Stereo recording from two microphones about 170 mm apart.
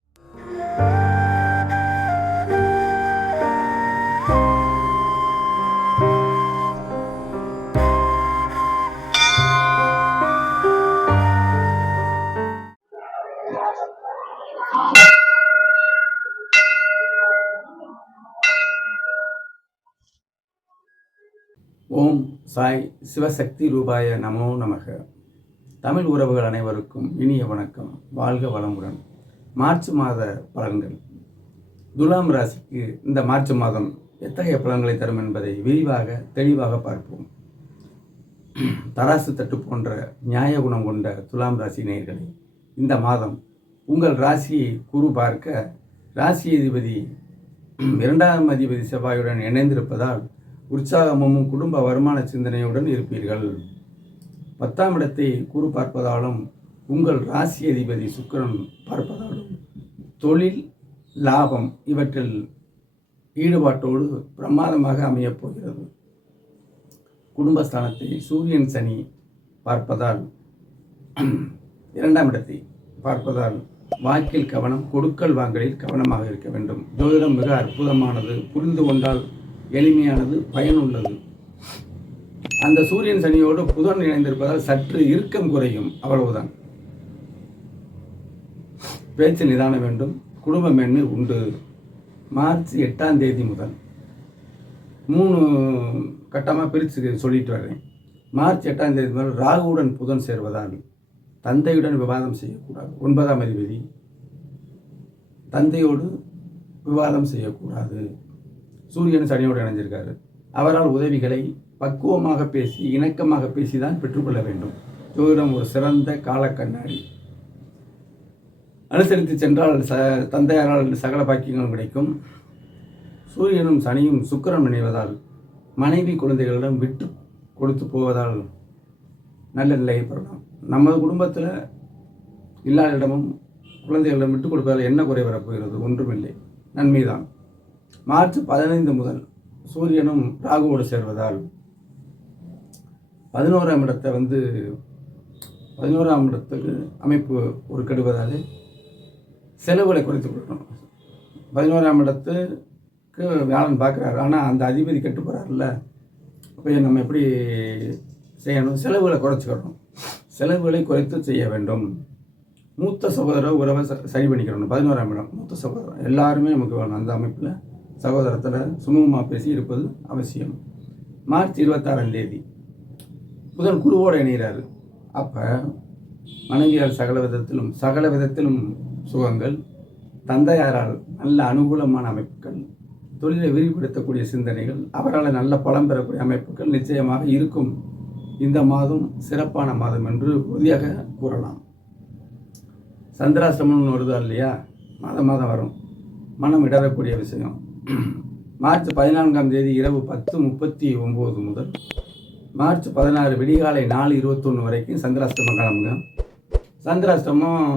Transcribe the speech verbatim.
ஓம் சாய் சிவசக்தி ரூபாய நமோ நமக. தமிழ் உறவுகள் அனைவருக்கும் இனிய வணக்கம். வாழ்க வளமுடன். மார்ச் மாத பலன்கள். துலாம் ராசிக்கு இந்த மார்ச் மாதம் எத்தகைய பலன்களை தரும் என்பதை விரிவாக தெளிவாக பார்ப்போம். தராசு தட்டு போன்ற நியாய குணம் கொண்ட துலாம் ராசி நேயர்களே, இந்த மாதம் உங்கள் ராசியை குரு பார்க்க ராசி அதிபதி இரண்டாம் அதிபதி செவ்வாயுடன் இணைந்திருப்பதால் உற்சாகமும் குடும்ப வருமான சிந்தனையுடன் இருப்பீர்கள். பத்தாம் இடத்தை குரு பார்ப்பதாலும் உங்கள் ராசி அதிபதி சுக்கிரன் பார்ப்பதாலும் தொழில் லாபம் இவற்றில் ஈடுபாட்டோடு பிரமாதமாக அமையப் போகிறது. குடும்பஸ்தானத்தை சூரியன் சனி பார்ப்பதால் இரண்டாம் இடத்தை பார்ப்பதால் வாக்கில் கவனம், கொடுக்கல் வாங்கலில் கவனமாக இருக்க வேண்டும். ஜோதிடம் மிக அற்புதமானது, புரிந்து கொண்டால் எளிமையானது, பயனுள்ளது. அந்த சூரியன் சனியோடு புதன் இணைந்திருப்பதால் சற்று இறுக்கம் குறையும், அவ்வளவுதான். பேச்சு நிதானம் வேண்டும். குடும்ப மேன்மை உண்டு. மார்ச் எட்டாம் தேதி முதல் மூணு கட்டமாக பிரித்து சொல்லிட்டு வர்றேன். மார்ச் எட்டாம் தேதி முதல் ராகுவுடன் புதன் சேர்வதால் தந்தையுடன் விவாதம் செய்யக்கூடாது. ஒன்பதாம் அதிபதி தந்தையோடு விவாதம் செய்யக்கூடாது. சூரியன் சனியோடு இணைஞ்சிருக்காரு. அவரால் உதவிகளை பக்குவமாக பேசி இணக்கமாக பேசி தான் பெற்றுக்கொள்ள வேண்டும். ஜோதிடம் ஒரு சிறந்த கால கண்ணாடி. அனுசரித்து சென்றால் ச தந்தையாரால் சகல பாக்கியங்களும் கிடைக்கும். சூரியனும் சனியும் சுக்கிரன் இணைவதால் மனைவி குழந்தைகளிடம் விட்டு கொடுத்து போவதால் நல்ல நிலையை பெறலாம். நமது குடும்பத்தில் இல்லாத இடமும் குழந்தைகளிடம் விட்டு கொடுப்பதால் என்ன குறை வரப்போகிறது? ஒன்றுமில்லை, நன்மைதான். மார்ச் பதினைந்து முதல் சூரியனும் ராகுவோடு சேர்வதால் பதினோராம் இடத்தை வந்து பதினோராம் இடத்துக்கு அமைப்பு ஒரு கெடுவதால் செலவுகளை குறைத்து கொடுக்கணும். பதினோராம் இடத்துக்கு வியாழன் பார்க்குறாரு, ஆனால் அந்த அதிபதி கெட்டு போகிறாருல்ல, அப்போ நம்ம எப்படி செய்யணும்? செலவுகளை குறைச்சிக்கணும். செலவுகளை குறைத்து செய்ய வேண்டும். மூத்த சகோதர உறவை சரி பண்ணிக்கிறணும். பதினோராம் இடம் மூத்த சகோதரர் எல்லாருமே நமக்கு வேணும். அந்த அமைப்பில் சகோதரத்தில் சுமூகமாக பேசி இருப்பது அவசியம். மார்ச் இருபத்தாறாம் தேதி புதன் குருவோடு இணைகிறாரு. அப்போ மனைவியால் சகல விதத்திலும் சகல விதத்திலும் சுகங்கள், தந்தையாரால் நல்ல அனுகூலமான அமைப்புகள், தொழிலை விரிவுபடுத்தக்கூடிய சிந்தனைகள், அவரால் நல்ல பலம் பெறக்கூடிய அமைப்புகள் நிச்சயமாக இருக்கும். இந்த மாதம் சிறப்பான மாதம் என்று உறுதியாக கூறலாம். சந்திராசிரமம்னு வருதா இல்லையா? மாதம் மாதம் வரும். மனம் இடரக்கூடிய விஷயம். மார்ச் பதினான்காம் தேதி இரவு பத்து முப்பத்தி ஒம்பது முதல் மார்ச் பதினாறு விடிகாலை நாலு இருபத்தொன்று வரைக்கும் சந்திராஷ்டம காலமுங்க. சந்திராஷ்டமம்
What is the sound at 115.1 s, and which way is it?
Speech, 5° left (ahead or behind).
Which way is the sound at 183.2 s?
5° left (ahead or behind).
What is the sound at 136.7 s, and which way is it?
Speech, 5° left (ahead or behind).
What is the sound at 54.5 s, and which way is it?
Speech, 10° left (ahead or behind).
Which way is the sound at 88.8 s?
10° left (ahead or behind).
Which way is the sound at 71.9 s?
10° left (ahead or behind).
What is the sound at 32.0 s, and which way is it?
Speech, 10° left (ahead or behind).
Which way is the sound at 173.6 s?
10° left (ahead or behind).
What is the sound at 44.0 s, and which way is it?
Speech, 15° left (ahead or behind).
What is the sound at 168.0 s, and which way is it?
Speech, 15° left (ahead or behind).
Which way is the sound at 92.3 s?
15° left (ahead or behind).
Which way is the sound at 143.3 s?
10° left (ahead or behind).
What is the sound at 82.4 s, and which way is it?
Speech, centre (ahead or behind).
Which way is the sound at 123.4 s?
10° left (ahead or behind).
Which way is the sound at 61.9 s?
15° left (ahead or behind).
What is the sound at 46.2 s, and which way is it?
Speech, 10° left (ahead or behind).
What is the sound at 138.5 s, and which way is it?
A man's voice, 15° left (ahead or behind).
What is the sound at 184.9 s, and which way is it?
Speech, 5° left (ahead or behind).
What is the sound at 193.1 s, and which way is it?
Speech, 10° left (ahead or behind).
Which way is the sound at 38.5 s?
10° left (ahead or behind).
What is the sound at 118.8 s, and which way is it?
Speech, 5° left (ahead or behind).